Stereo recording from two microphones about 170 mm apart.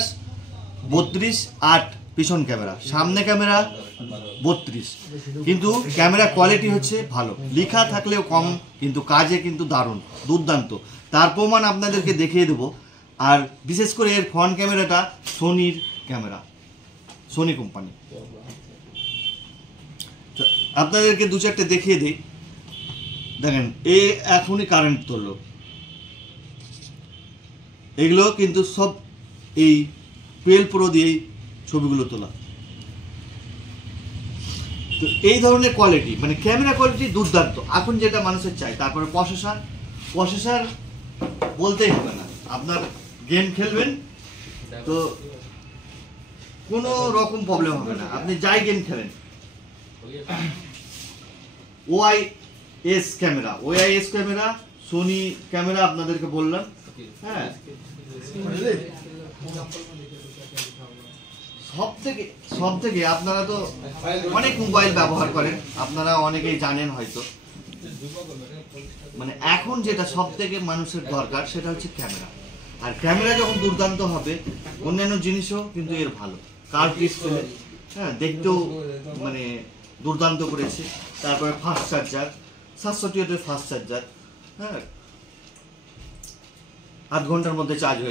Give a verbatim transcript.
বত্রিশ আট পিছন ক্যামেরা, সামনে ক্যামেরা বত্রিশ, কিন্তু ক্যামেরা কোয়ালিটি হচ্ছে ভালো, লেখা থাকলেও কম কিন্তু কাজে কিন্তু দারুণ দুর্দান্ত, তার প্রমাণ আপনাদেরকে দেখিয়ে দেবো। আর বিশেষ করে এর ফ্রন্ট ক্যামেরাটা সোনির ক্যামেরা, সোনি কোম্পানি। আপনাদেরকে দু চারটে দেখিয়ে দিই। দেখেন এ এখনই কারেন্ট তুললো, এগুলো কিন্তু সব এই টুয়েলভ প্রো দিয়েই ছবিগুলো তোলা। তো এই ধরনের কোয়ালিটি, মানে ক্যামেরা কোয়ালিটি দুর্দান্ত, এখন যেটা মানুষের চাই। তারপরে প্রসেসর, প্রসেসর বলতেই হবে না, আপনার গেম খেলবেন তো কোনো রকম প্রবলেম হবে না, আপনি যাই গেম খেলেন। OIS camera, OIS camera Sony camera আপনাদেরকে বললাম। হ্যাঁ, সব থেকে সব থেকে আপনারা তো অনেক মোবাইল ব্যবহার করেন, আপনারা অনেকেই জানেন হয়তো, মানে এখন যেটা সব থেকে মানুষের দরকার সেটা হচ্ছে ক্যামেরা। আর ক্যামেরা যখন দুর্দান্ত হবে অন্যান্য জিনিসও কিন্তু এর ভালো, কার্ভ ডিসপ্লে, হ্যাঁ দেখতেও মানে দুর্দান্ত করেছে। তারপরে ফাস্ট চার্জার, সাতষট্টি ওয়াটের ফাস্ট চার্জার, হ্যাঁ আধ ঘন্টার মধ্যে চার্জ হয়ে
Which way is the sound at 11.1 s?
20° left (ahead or behind).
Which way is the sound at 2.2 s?
20° left (ahead or behind).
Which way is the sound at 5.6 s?
20° left (ahead or behind).